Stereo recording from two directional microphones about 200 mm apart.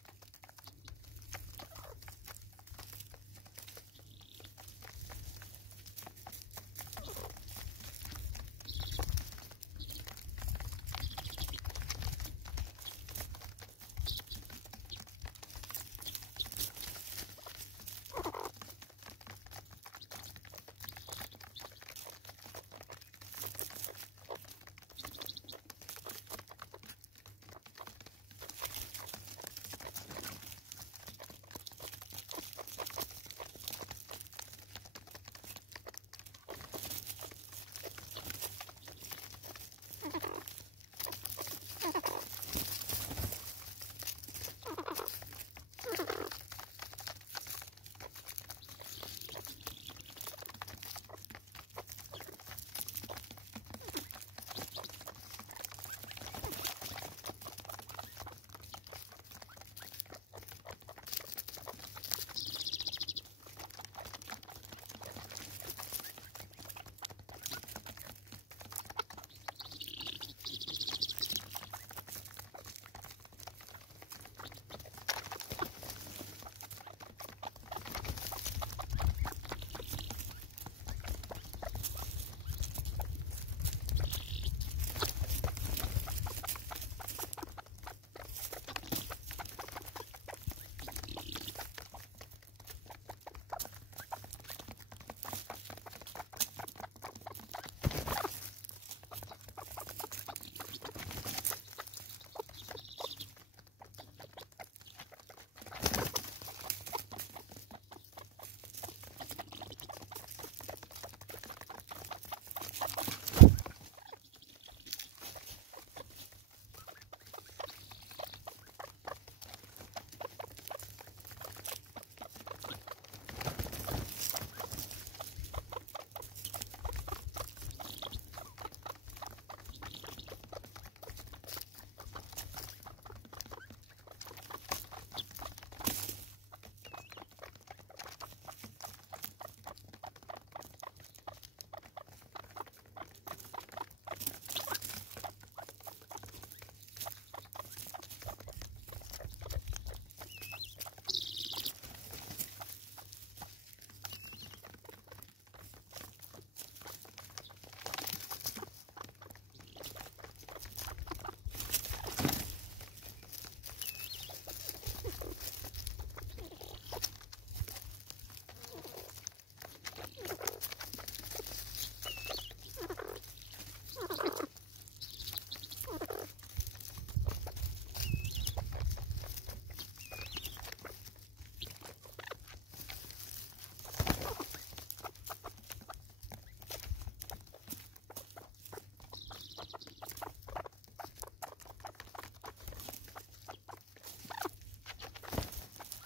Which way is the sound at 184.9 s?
10° left (ahead or behind).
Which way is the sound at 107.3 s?
30° right (ahead or behind).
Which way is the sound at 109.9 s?
30° right (ahead or behind).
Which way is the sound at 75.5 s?
30° left (ahead or behind).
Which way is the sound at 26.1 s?
30° right (ahead or behind).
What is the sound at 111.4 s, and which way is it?
Patter, 30° right (ahead or behind).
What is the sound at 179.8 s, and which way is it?
Chicken, 20° left (ahead or behind).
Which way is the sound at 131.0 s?
20° right (ahead or behind).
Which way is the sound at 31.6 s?
30° right (ahead or behind).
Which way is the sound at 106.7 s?
50° right (ahead or behind).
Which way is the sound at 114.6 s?
60° right (ahead or behind).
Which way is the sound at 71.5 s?
30° right (ahead or behind).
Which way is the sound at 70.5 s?
20° right (ahead or behind).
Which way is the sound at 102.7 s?
10° left (ahead or behind).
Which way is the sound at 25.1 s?
30° right (ahead or behind).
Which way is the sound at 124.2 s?
40° right (ahead or behind).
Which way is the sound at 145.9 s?
30° right (ahead or behind).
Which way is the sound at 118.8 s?
15° right (ahead or behind).